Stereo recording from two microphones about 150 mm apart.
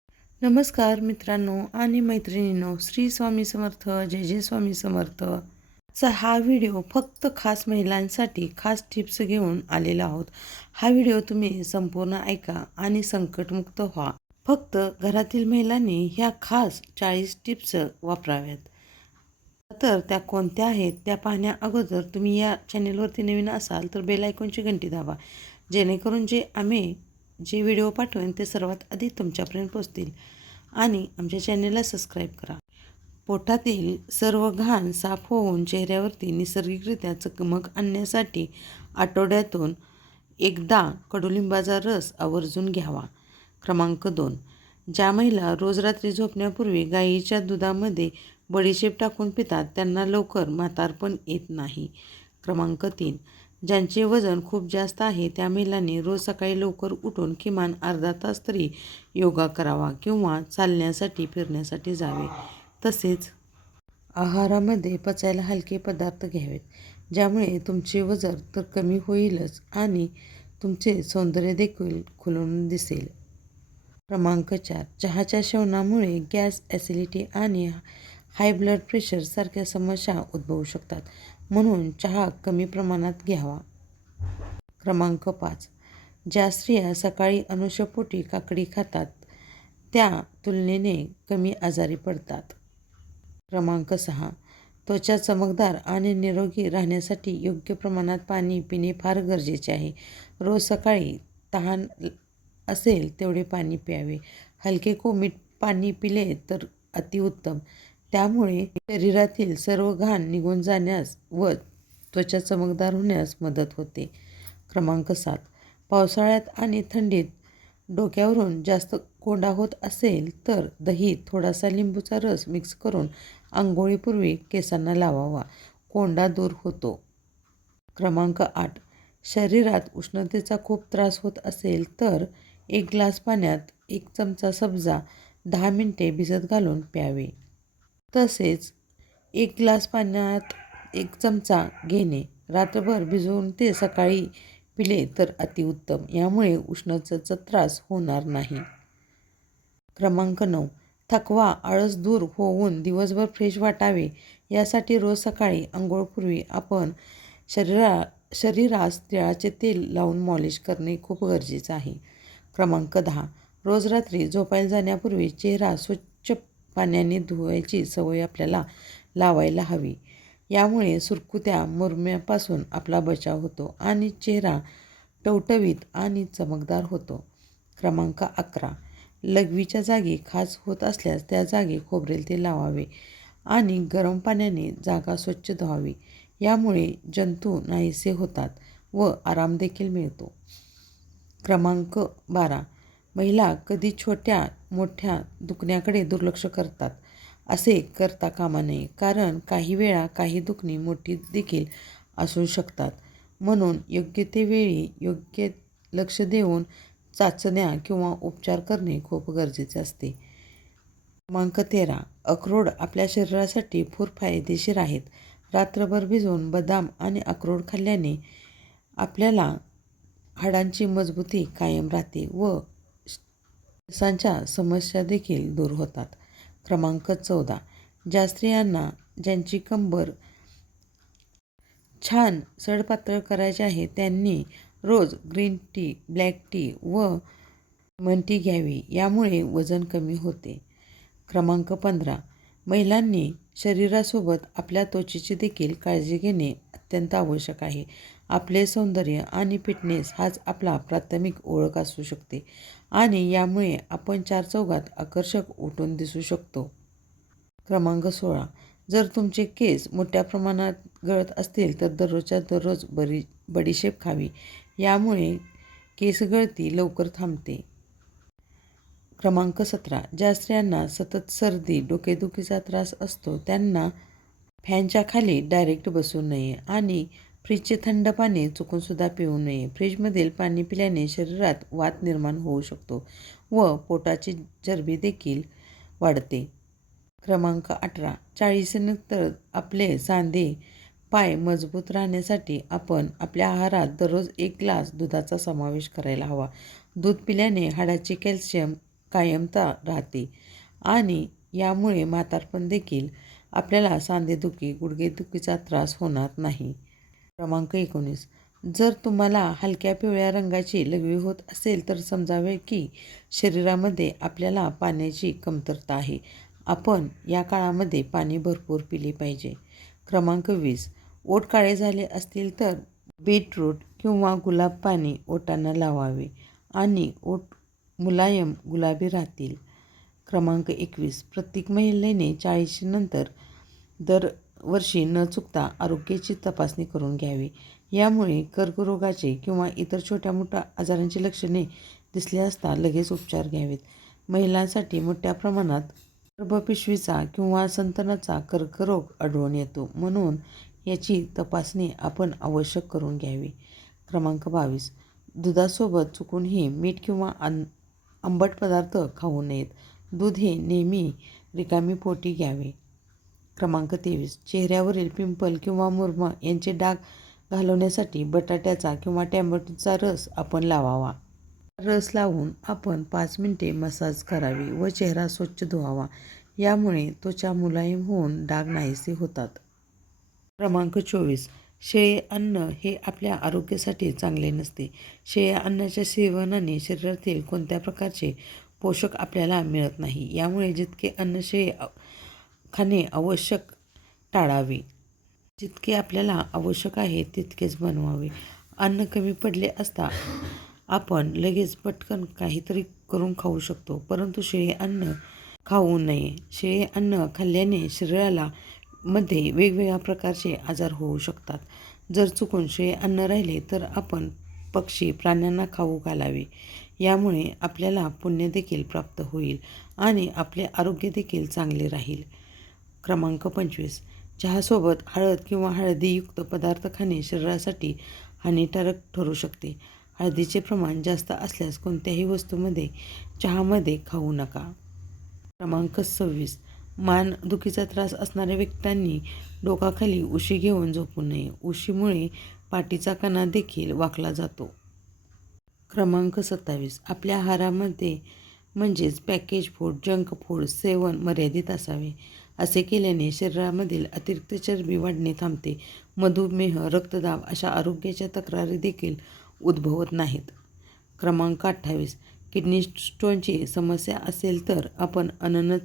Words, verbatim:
नमस्कार मित्रांनो आणि मैत्रिणींनो, श्री स्वामी समर्थ, जय जय स्वामी समर्थ. चा हा व्हिडिओ फक्त खास महिलांसाठी खास टिप्स घेऊन आलेला आहोत. हा व्हिडिओ तुम्ही संपूर्ण ऐका आणि संकटमुक्त व्हा. फक्त घरातील महिलांनी ह्या खास चाळीस टिप्स वापराव्यात. तर त्या कोणत्या आहेत त्या पाहण्या अगोदर तुम्ही या चॅनेलवरती नवीन असाल तर बेल आयकॉनची घंटी दाबा, जेणेकरून जे आम्ही जे व्हिडिओ पाठवेन ते सर्वात आधी तुमच्यापर्यंत पोहोचतील. आणि आमच्या चॅनेलला सबस्क्राईब करा. पोटातील सर्व घाण साफ होऊन चेहऱ्यावरती नैसर्गिकरित्या चकमक आणण्यासाठी आठवड्यातून एकदा कडुलिंबाचा रस आवर्जून घ्यावा. क्रमांक दोन. ज्या महिला रोज रात्री झोपण्यापूर्वी गाईच्या दुधामध्ये बडीशेप टाकून पितात त्यांना लवकर म्हातारपण येत नाही. क्रमांक तीन. ज्यांचे वजन खूप जास्त आहे त्या महिलांनी रोज सकाळी लवकर उठून किमान अर्धा तास तरी योगा करावा किंवा चालण्यासाठी फिरण्यासाठी जावे. तसेच आहारामध्ये पचायला हलके पदार्थ घ्यावेत, ज्यामुळे तुमचे वजन तर कमी होईलच आणि तुमचे सौंदर्य देखील खुलून दिसेल. क्रमांक चार. चहाच्या सेवनामुळे गॅस, ॲसिडिटी आणि हाय ब्लड प्रेशर सारख्या समस्या उद्भवू शकतात, म्हणून चहा कमी प्रमाणात घ्यावा. क्रमांक पाच. ज्या स्त्रिया सकाळी अनुषपोटी काकडी खातात त्या तुलनेने कमी आजारी पडतात. क्रमांक सहा. त्वचा चमकदार आणि निरोगी राहण्यासाठी योग्य प्रमाणात पाणी पिणे फार गरजेचे आहे. रोज सकाळी तहान असेल तेवढे पाणी प्यावे. हलके कोमट पाणी पिले तर अतिउत्तम. त्यामुळे शरीरातील सर्व घाण निघून जाण्यास व त्वचा चमकदार होण्यास मदत होते. क्रमांक सात. पावसाळ्यात आणि थंडीत डोक्यावरून जास्त कोंडा होत असेल तर दही, थोडासा लिंबूचा रस मिक्स करून आंघोळीपूर्वी केसांना लावावा. कोंडा दूर होतो. क्रमांक आठ. शरीरात उष्णतेचा खूप त्रास होत असेल तर एक ग्लास पाण्यात एक चमचा सब्जा दहा मिनिटे भिजत घालून प्यावे. तसेच एक ग्लास पाण्यात एक चमचा घेणे, रात्रभर भिजवून ते सकाळी पिले तर अतिउत्तम. यामुळे उष्णतेचा त्रास होणार नाही. क्रमांक नऊ. थकवा, आळस दूर होऊन दिवसभर फ्रेश वाटावे यासाठी रोज सकाळी आंघोळपूर्वी आपण शरीरा शरीरास तिळाचे तेल लावून मॉलिश करणे खूप गरजेचं आहे. क्रमांक दहा. रोज रात्री झोपायला जाण्यापूर्वी चेहरा स्वच्छ पाण्याने धुवायची सवय आपल्याला लावायला हवी. यामुळे सुरकुत्या, मुरम्यापासून आपला बचाव होतो आणि चेहरा टवटवीत आणि चमकदार होतो. क्रमांक अकरा. लघवीच्या जागी खाज होत असल्यास त्या जागी खोबरेल तेल लावावे आणि गरम पाण्याने जागा स्वच्छ धुवावी. यामुळे जंतू नाहीसे होतात व आराम देखील मिळतो. क्रमांक बारा. महिला कधी छोट्या मोठ्या दुखण्याकडे दुर्लक्ष करतात असे करता कामा नये, कारण काही वेळा काही दुखणी मोठी देखील असू शकतात. म्हणून योग्य ते वेळी योग्य लक्ष देऊन चाचण्या किंवा उपचार करणे खूप गरजेचे असते. क्रमांक तेरा. अक्रोड आपल्या शरीरासाठी खूप फायदेशीर आहेत. रात्रभर भिजवून बदाम आणि अक्रोड खाल्ल्याने आपल्याला हाडांची मजबूती कायम राहते व केसांच्या समस्या देखील दूर होतात. क्रमांक चौदा. ज्या स्त्रियांना ज्यांची कंबर छान सडपातळ करायची आहे त्यांनी रोज ग्रीन टी, ब्लॅक टी व ग्रीन टी घ्यावी, यामुळे वजन कमी होते. क्रमांक पंधरा. महिलांनी शरीरासोबत आपल्या त्वचेची देखील काळजी घेणे अत्यंत आवश्यक आहे. आपले सौंदर्य आणि फिटनेस हाच आपला प्राथमिक ओळख असू शकते आणि यामुळे आपण चार चौघात आकर्षक उठून दिसू शकतो. क्रमांक सोळा. जर तुमचे केस मोठ्या प्रमाणात गळत असतील तर दररोजच्या दररोज बरी बडीशेप खावी, यामुळे केसगळती लवकर थांबते. क्रमांक सतरा. ज्या स्त्रियांना सतत सर्दी, डोकेदुखीचा त्रास असतो त्यांना फॅनच्या खाली डायरेक्ट बसू नये आणि फ्रीजचे थंड पाणी चुकूनसुद्धा पिऊ नये. फ्रीजमधील पाणी पिल्याने शरीरात वात निर्माण होऊ शकतो व पोटाची चरबी देखील वाढते. क्रमांक अठरा. चाळीसीनंतर आपले सांधे पाय मजबूत राहण्यासाठी आपण आपल्या आहारात दररोज एक ग्लास दुधाचा समावेश करायला हवा. दूध पिल्याने हाडाचे कॅल्शियम कायमता राहते आणि यामुळे म्हातारपण देखील आपल्याला सांधेदुखी, गुडघेदुखीचा त्रास होणार नाही. क्रमांक एकोणीस. जर तुम्हाला हलक्या पिवळ्या रंगाची लघवी होत असेल तर समजावे की शरीरामध्ये आपल्याला पाण्याची कमतरता आहे. आपण या काळामध्ये पाणी भरपूर पिले पाहिजे. क्रमांक वीस. ओठ काळे झाले असतील तर बीटरूट किंवा गुलाब पाणी ओठांना लावावे आणि ओठ मुलायम गुलाबी राहतील. क्रमांक एकवीस. प्रत्येक महिलेने चाळीशीनंतर दरवर्षी न चुकता आरोग्याची तपासणी करून घ्यावी. यामुळे कर्करोगाचे किंवा इतर छोट्या मोठ्या आजारांची लक्षणे दिसली असता लगेच उपचार घ्यावेत. महिलांसाठी मोठ्या प्रमाणात गर्भपिशवीचा किंवा संतनाचा कर्करोग आढळून येतो, म्हणून याची तपासणी आपण आवश्यक करून घ्यावी. क्रमांक बावीस. दुधासोबत चुकूनही मीठ किंवा आं आंबट पदार्थ खाऊ नयेत. दूध हे नेहमी रिकामी पोटी घ्यावे. क्रमांक तेवीस. चेहऱ्यावरील पिंपल किंवा मुरम यांचे डाग घालवण्यासाठी बटाट्याचा किंवा टॅमॅटोचा रस आपण लावावा. रस लावून आपण पाच मिनिटे मसाज करावी व चेहरा स्वच्छ धुवावा. यामुळे त्वचा मुलायम होऊन डाग नाहीसे होतात. क्रमांक चोवीस. शेळे अन्न हे आपल्या आरोग्यासाठी चांगले नसते. शेळ्या अन्नाच्या सेवनाने शरीरातील कोणत्या प्रकारचे पोषक आपल्याला मिळत नाही. यामुळे जितके अन्न शेळे खाणे आवश्यक टाळावे. जितके आपल्याला आवश्यक आहे तितकेच बनवावे. अन्न कमी पडले असता आपण लगेच पटकन काहीतरी करून खाऊ शकतो, परंतु शेळे अन्न खाऊ नये. शेळे अन्न खाल्ल्याने शरीराला मध्ये वेगवेगळ्या प्रकारचे आजार होऊ शकतात. जर चुकून शेळे अन्न राहिले तर आपण पक्षी प्राण्यांना खाऊ घालावे. यामुळे आपल्याला पुण्य देखील प्राप्त होईल आणि आपले आरोग्य देखील चांगले राहील. क्रमांक पंचवीस. चहासोबत हळद किंवा हळदीयुक्त पदार्थ खाणे शरीरासाठी हानिकारक ठरू शकते. हळदीचे प्रमाण जास्त असल्यास कोणत्याही वस्तूमध्ये चहामध्ये खाऊ नका. क्रमांक सव्वीस. मानदुखीचा त्रास असणाऱ्या व्यक्तींनी डोकाखाली उशी घेऊन झोपू नये. उशीमुळे पाठीचा कणा देखील वाकला जातो. क्रमांक सत्तावीस. आपल्या आहारामध्ये म्हणजेच पॅकेज फूड, जंक फूड सेवन मर्यादित असावे. असे केल्याने शरीरामधील अतिरिक्त चरबी वाढणे थांबते. मधुमेह, रक्तदाब अशा आरोग्याच्या तक्रारी देखील उद्भवत नाहीत. क्रमांक अठ्ठावीस. किडनी स्टोनची समस्या असेल तर आपण अननस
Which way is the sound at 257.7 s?
25° right (ahead or behind).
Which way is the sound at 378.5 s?
25° right (ahead or behind).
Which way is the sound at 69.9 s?
30° right (ahead or behind).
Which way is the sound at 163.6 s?
35° right (ahead or behind).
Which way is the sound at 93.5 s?
25° right (ahead or behind).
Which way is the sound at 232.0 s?
40° right (ahead or behind).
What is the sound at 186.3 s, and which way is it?
Speech, 30° right (ahead or behind).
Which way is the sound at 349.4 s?
25° right (ahead or behind).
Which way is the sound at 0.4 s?
20° right (ahead or behind).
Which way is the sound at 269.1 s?
30° right (ahead or behind).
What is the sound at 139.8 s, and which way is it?
Speech, 35° right (ahead or behind).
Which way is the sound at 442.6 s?
25° right (ahead or behind).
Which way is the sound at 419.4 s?
20° right (ahead or behind).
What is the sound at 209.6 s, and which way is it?
A woman's voice, 30° right (ahead or behind).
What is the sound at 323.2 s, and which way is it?
Speech, 20° right (ahead or behind).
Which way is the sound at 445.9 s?
15° right (ahead or behind).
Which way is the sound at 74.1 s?
25° right (ahead or behind).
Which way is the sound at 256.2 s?
30° right (ahead or behind).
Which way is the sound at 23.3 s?
20° right (ahead or behind).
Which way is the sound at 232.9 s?
40° right (ahead or behind).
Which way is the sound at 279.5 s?
40° right (ahead or behind).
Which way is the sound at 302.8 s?
40° right (ahead or behind).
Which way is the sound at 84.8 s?
25° right (ahead or behind).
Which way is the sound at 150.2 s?
35° right (ahead or behind).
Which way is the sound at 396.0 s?
20° right (ahead or behind).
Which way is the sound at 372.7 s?
25° right (ahead or behind).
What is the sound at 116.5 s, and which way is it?
Speech, 35° right (ahead or behind).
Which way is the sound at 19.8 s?
20° right (ahead or behind).